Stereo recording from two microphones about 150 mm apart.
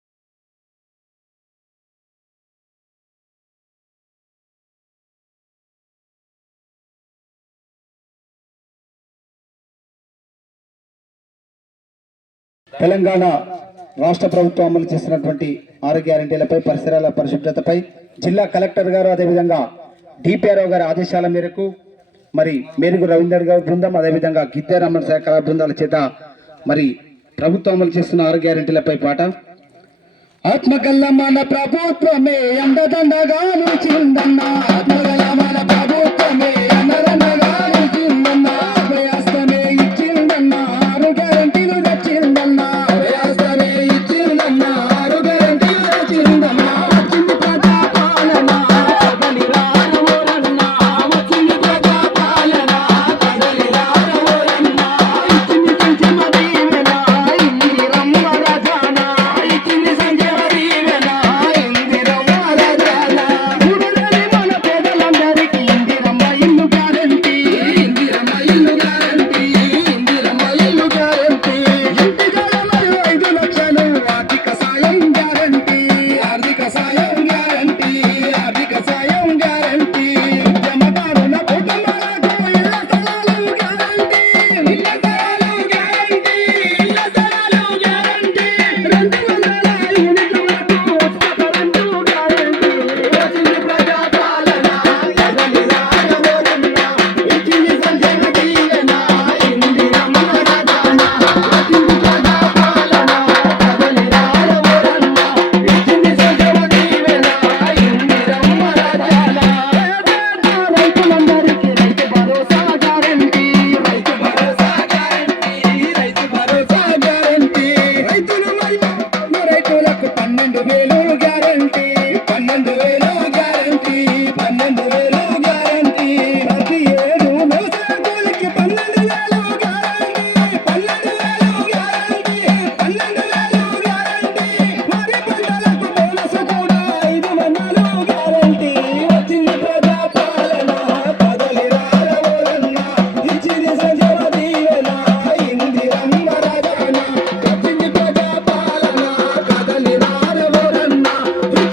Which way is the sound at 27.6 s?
35° left (ahead or behind).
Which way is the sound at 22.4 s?
15° right (ahead or behind).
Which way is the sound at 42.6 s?
20° left (ahead or behind).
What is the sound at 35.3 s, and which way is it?
Music, 25° left (ahead or behind).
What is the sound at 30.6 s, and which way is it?
Speech, 35° left (ahead or behind).